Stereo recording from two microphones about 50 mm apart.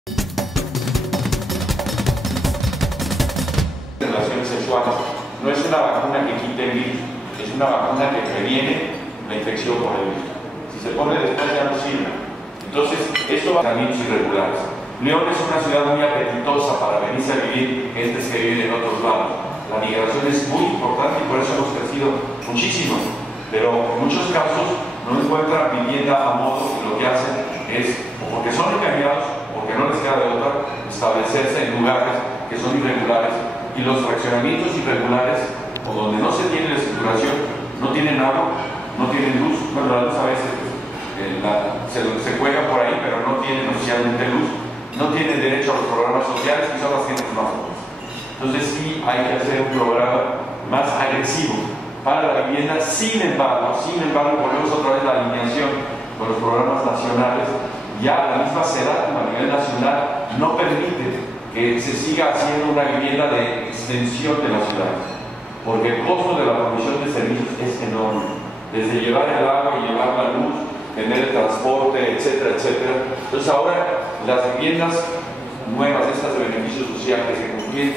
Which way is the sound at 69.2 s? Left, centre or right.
Centre.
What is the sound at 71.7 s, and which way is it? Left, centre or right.
A man's voice, left.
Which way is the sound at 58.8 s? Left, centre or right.
Centre.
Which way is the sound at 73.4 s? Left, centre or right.
Centre.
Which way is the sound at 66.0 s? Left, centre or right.
Centre.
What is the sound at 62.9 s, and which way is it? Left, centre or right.
A man's voice, centre.